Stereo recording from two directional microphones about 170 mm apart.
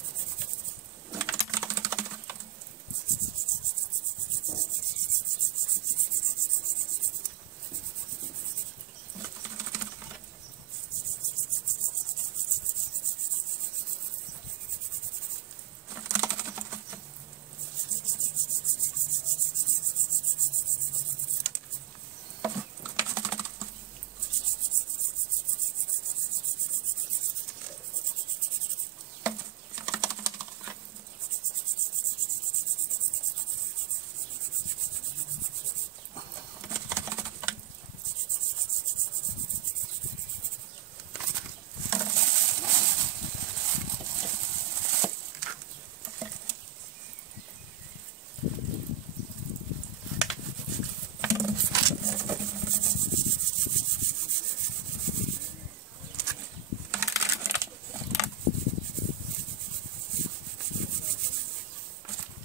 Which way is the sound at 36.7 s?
15° right (ahead or behind).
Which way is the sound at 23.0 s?
15° right (ahead or behind).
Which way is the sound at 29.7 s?
15° right (ahead or behind).